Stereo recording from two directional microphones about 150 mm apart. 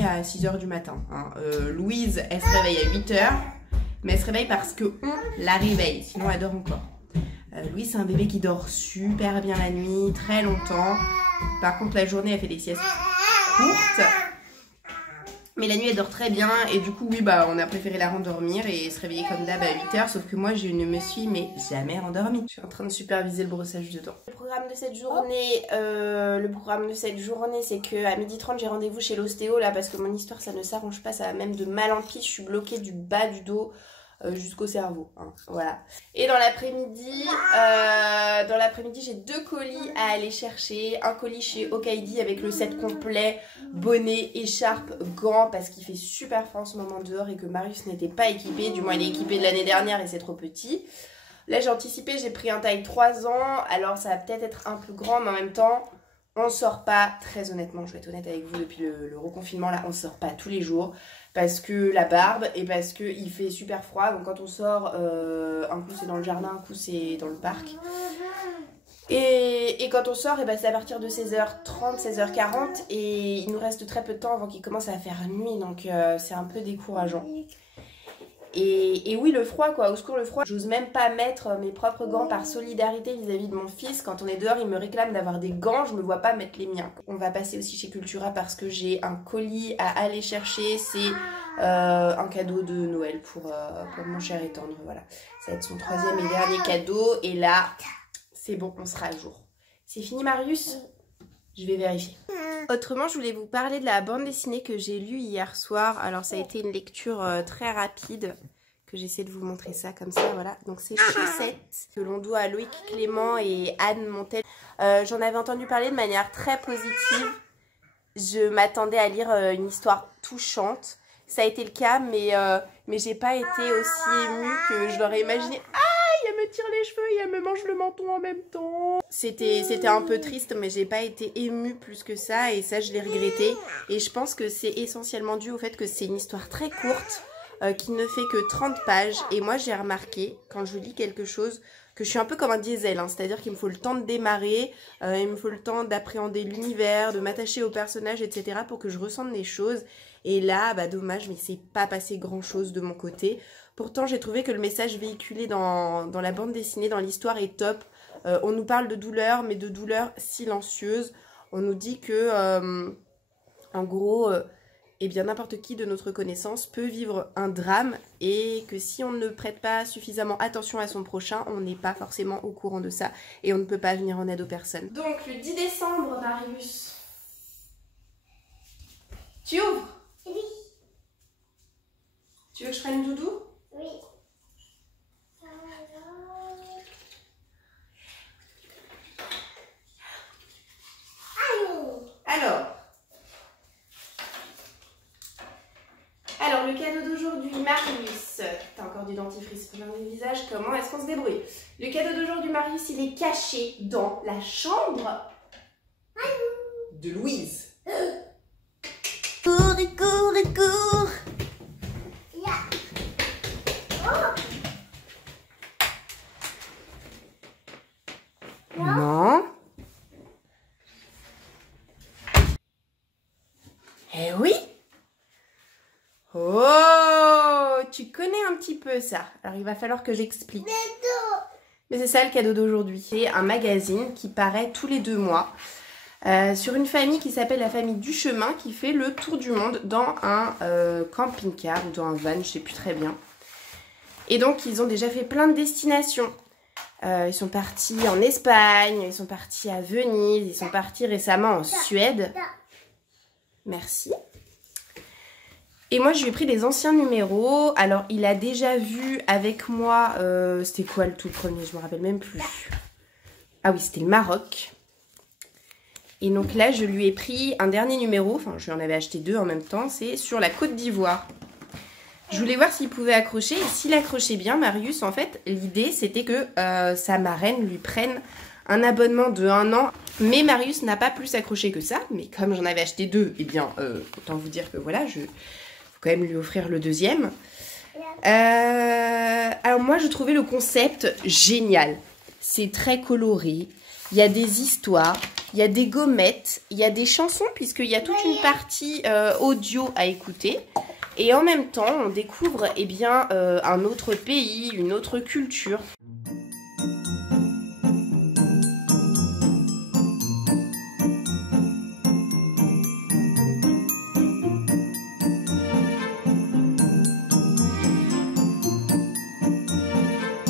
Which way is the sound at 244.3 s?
10° left (ahead or behind).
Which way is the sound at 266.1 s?
5° left (ahead or behind).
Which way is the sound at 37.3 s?
10° left (ahead or behind).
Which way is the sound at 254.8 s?
15° left (ahead or behind).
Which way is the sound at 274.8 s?
5° left (ahead or behind).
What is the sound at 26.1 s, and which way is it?
A woman's voice, 10° left (ahead or behind).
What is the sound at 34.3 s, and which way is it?
A woman's voice, 15° left (ahead or behind).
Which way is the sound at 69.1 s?
10° left (ahead or behind).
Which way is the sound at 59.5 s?
10° left (ahead or behind).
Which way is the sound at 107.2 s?
15° left (ahead or behind).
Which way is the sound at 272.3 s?
5° right (ahead or behind).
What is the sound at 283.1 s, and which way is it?
A woman's voice, 15° left (ahead or behind).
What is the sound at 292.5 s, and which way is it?
Speech, 35° left (ahead or behind).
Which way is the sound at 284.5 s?
Centre (ahead or behind).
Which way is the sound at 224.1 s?
10° left (ahead or behind).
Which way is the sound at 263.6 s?
10° left (ahead or behind).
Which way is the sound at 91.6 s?
10° left (ahead or behind).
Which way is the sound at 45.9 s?
10° left (ahead or behind).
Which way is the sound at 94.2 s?
5° left (ahead or behind).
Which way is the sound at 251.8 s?
10° left (ahead or behind).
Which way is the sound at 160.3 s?
10° left (ahead or behind).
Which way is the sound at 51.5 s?
5° left (ahead or behind).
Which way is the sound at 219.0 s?
5° left (ahead or behind).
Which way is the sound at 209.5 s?
10° left (ahead or behind).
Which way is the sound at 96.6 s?
10° left (ahead or behind).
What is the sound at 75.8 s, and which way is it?
Speech, 5° left (ahead or behind).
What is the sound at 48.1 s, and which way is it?
Speech, 5° left (ahead or behind).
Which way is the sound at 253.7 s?
20° left (ahead or behind).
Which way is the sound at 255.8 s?
5° left (ahead or behind).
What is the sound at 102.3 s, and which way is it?
Speech, 15° left (ahead or behind).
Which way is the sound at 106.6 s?
5° left (ahead or behind).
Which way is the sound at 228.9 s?
10° left (ahead or behind).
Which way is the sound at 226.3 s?
10° left (ahead or behind).